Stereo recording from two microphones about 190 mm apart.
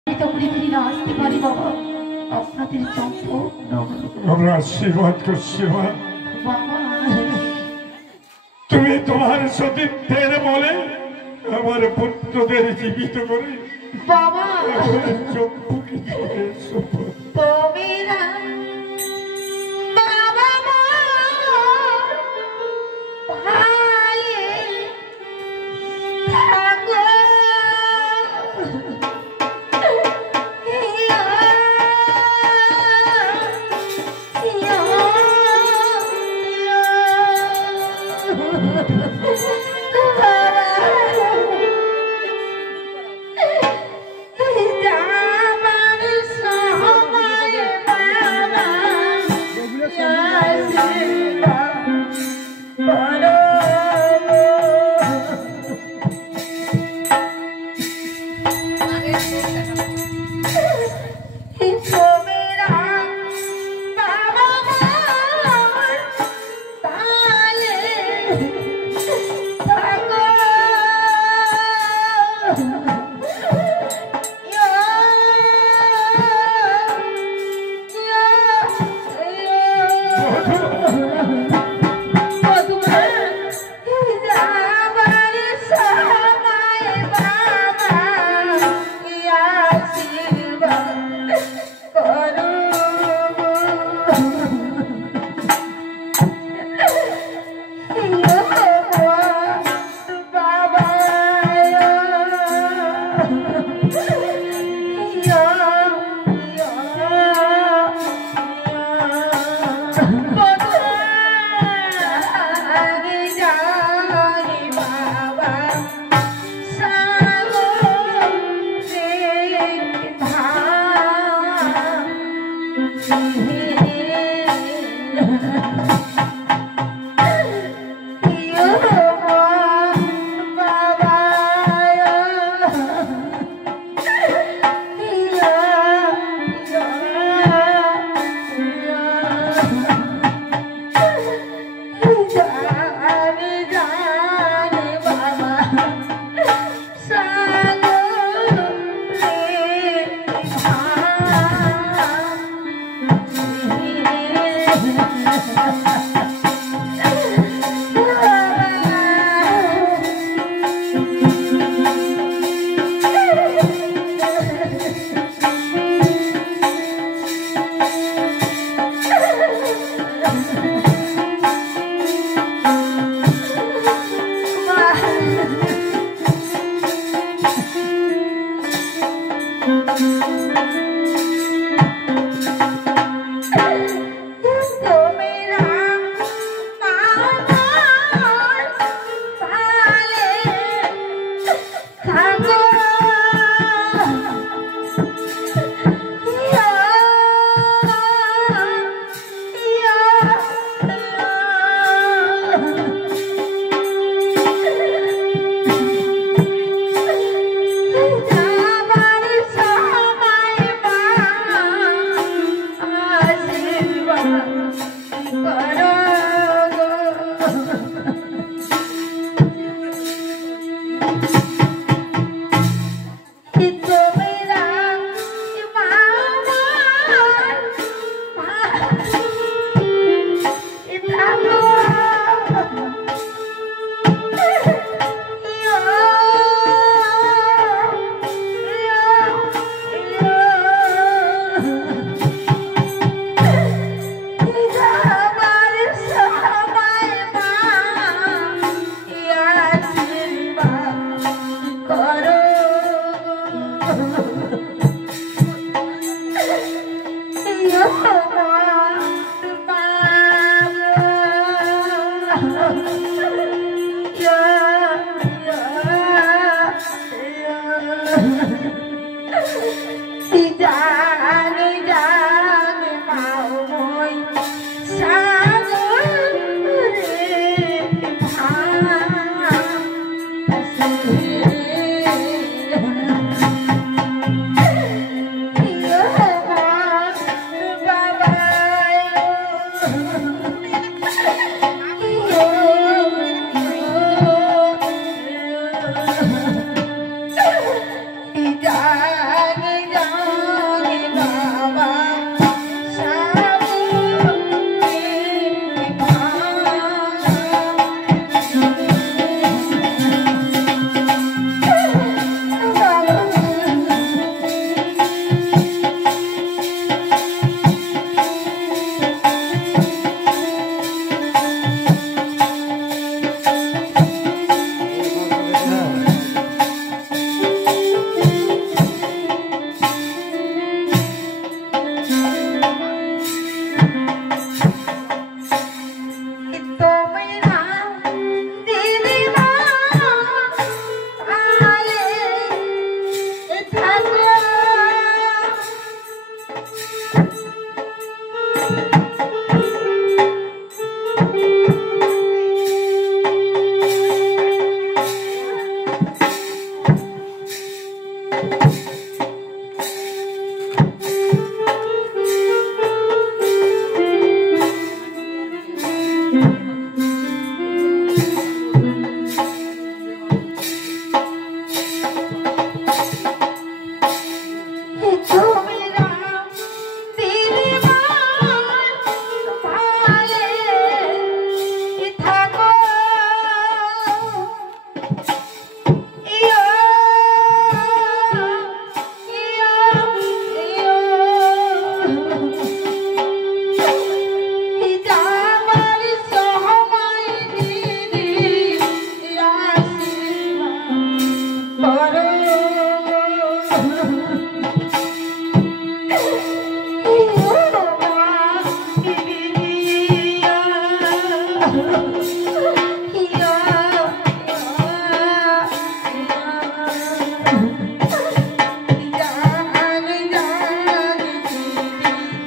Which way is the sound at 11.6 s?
45° right (ahead or behind).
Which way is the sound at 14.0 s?
40° right (ahead or behind).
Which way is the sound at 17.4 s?
40° right (ahead or behind).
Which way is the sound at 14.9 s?
45° right (ahead or behind).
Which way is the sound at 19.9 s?
45° right (ahead or behind).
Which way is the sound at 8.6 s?
40° right (ahead or behind).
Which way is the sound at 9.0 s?
45° right (ahead or behind).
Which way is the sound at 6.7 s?
40° right (ahead or behind).